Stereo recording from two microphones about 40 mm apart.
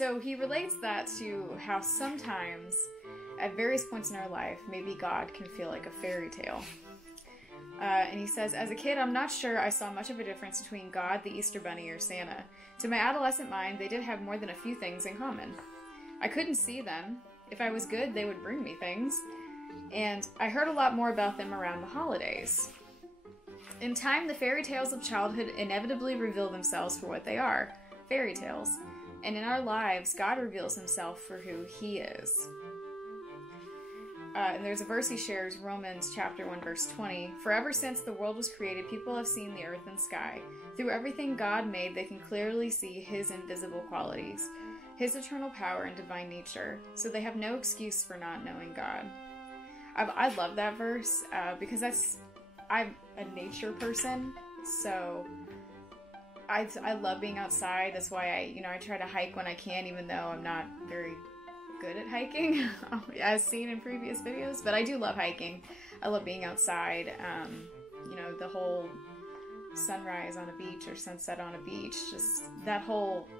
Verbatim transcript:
So he relates that to how sometimes, at various points in our life, maybe God can feel like a fairy tale. Uh, and he says, as a kid, I'm not sure I saw much of a difference between God, the Easter Bunny, or Santa. To my adolescent mind, they did have more than a few things in common. I couldn't see them. If I was good, they would bring me things. And I heard a lot more about them around the holidays. In time, the fairy tales of childhood inevitably reveal themselves for what they are, fairy tales. And in our lives, God reveals himself for who he is. Uh, and there's a verse he shares, Romans chapter one, verse twenty. For ever since the world was created, people have seen the earth and sky. Through everything God made, they can clearly see his invisible qualities, his eternal power and divine nature, so they have no excuse for not knowing God. I've, I love that verse uh, because that's, I'm a nature person, so I, I love being outside. That's why I, you know, I try to hike when I can, even though I'm not very good at hiking, as seen in previous videos, but I do love hiking. I love being outside. Um, you know, the whole sunrise on a beach or sunset on a beach, just that whole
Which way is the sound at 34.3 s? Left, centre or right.
Centre.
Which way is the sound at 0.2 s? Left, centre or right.
Centre.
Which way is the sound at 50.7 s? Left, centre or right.
Centre.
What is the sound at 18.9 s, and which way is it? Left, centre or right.
Speech, centre.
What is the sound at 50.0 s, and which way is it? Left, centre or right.
A woman's voice, left.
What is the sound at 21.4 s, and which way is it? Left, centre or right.
A woman's voice, centre.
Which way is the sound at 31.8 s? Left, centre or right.
Centre.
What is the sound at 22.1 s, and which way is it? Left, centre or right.
Speech, centre.